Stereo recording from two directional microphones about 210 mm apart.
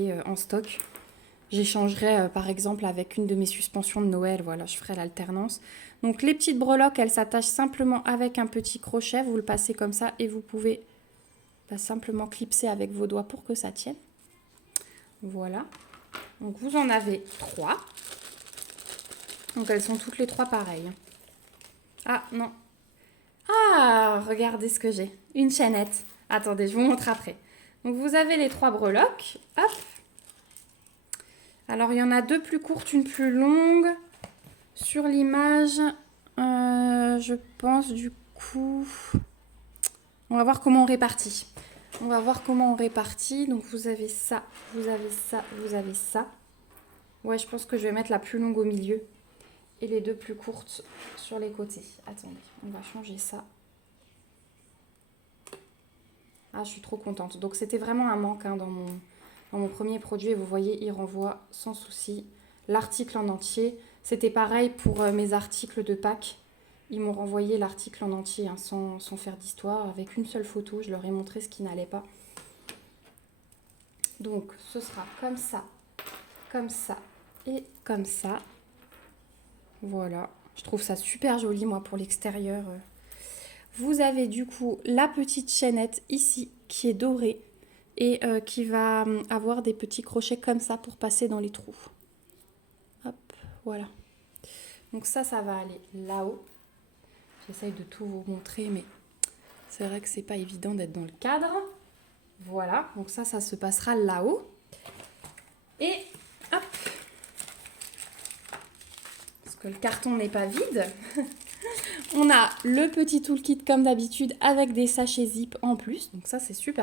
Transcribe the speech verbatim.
en stock. J'échangerai euh, par exemple avec une de mes suspensions de Noël. Voilà, je ferai l'alternance. Donc les petites breloques, elles s'attachent simplement avec un petit crochet. Vous le passez comme ça et vous pouvez bah, simplement clipser avec vos doigts pour que ça tienne. Voilà. Donc vous en avez trois. Donc elles sont toutes les trois pareilles. Ah non. Ah, regardez ce que j'ai. Une chaînette. Attendez, je vous montre après. Donc vous avez les trois breloques. Hop. Alors il y en a deux plus courtes, une plus longue. Sur l'image, euh, je pense du coup... On va voir comment on répartit. On va voir comment on répartit. Donc vous avez ça, vous avez ça, vous avez ça. Ouais, je pense que je vais mettre la plus longue au milieu. Et les deux plus courtes sur les côtés. Attendez, on va changer ça. Ah, je suis trop contente. Donc c'était vraiment un manque hein, dans, mon, dans mon premier produit. Et vous voyez, il renvoie sans souci l'article en entier. C'était pareil pour euh, mes articles de Pâques. Ils m'ont renvoyé l'article en entier hein, sans, sans faire d'histoire. Avec une seule photo, je leur ai montré ce qui n'allait pas. Donc ce sera comme ça, comme ça et comme ça. Voilà, je trouve ça super joli moi pour l'extérieur. Vous avez du coup la petite chaînette ici qui est dorée et euh, qui va avoir des petits crochets comme ça pour passer dans les trous. Hop, voilà. Donc ça, ça va aller là-haut. J'essaye de tout vous montrer, mais c'est vrai que c'est pas évident d'être dans le cadre. Voilà, donc ça, ça se passera là-haut. Et hop, que le carton n'est pas vide. On a le petit toolkit comme d'habitude avec des sachets zip en plus. Donc ça, c'est super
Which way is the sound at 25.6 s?
50° right (ahead or behind).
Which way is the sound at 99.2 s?
50° right (ahead or behind).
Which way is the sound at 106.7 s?
50° right (ahead or behind).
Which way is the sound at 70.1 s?
55° right (ahead or behind).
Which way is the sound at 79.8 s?
55° right (ahead or behind).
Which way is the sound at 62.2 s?
55° right (ahead or behind).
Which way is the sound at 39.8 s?
45° right (ahead or behind).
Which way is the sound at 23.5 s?
55° right (ahead or behind).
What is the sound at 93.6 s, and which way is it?
Speech, 30° right (ahead or behind).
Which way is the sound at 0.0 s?
55° right (ahead or behind).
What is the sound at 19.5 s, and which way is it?
A woman's voice, 55° right (ahead or behind).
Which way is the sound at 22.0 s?
50° right (ahead or behind).